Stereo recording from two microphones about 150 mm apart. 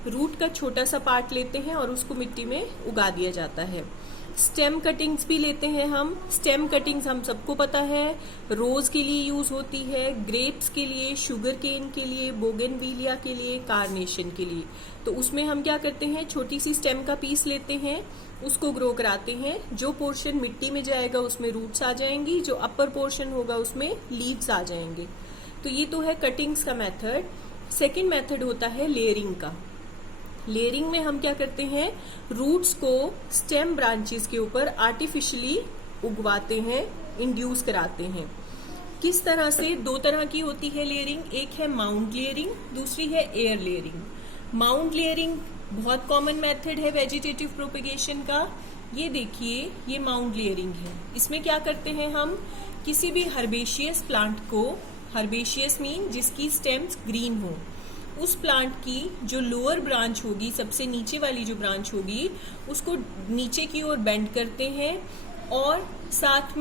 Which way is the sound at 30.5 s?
30° left (ahead or behind).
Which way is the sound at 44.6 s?
55° left (ahead or behind).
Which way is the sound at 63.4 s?
40° left (ahead or behind).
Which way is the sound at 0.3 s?
35° left (ahead or behind).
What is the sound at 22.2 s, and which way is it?
A woman's voice, 35° left (ahead or behind).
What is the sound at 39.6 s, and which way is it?
Speech, 35° left (ahead or behind).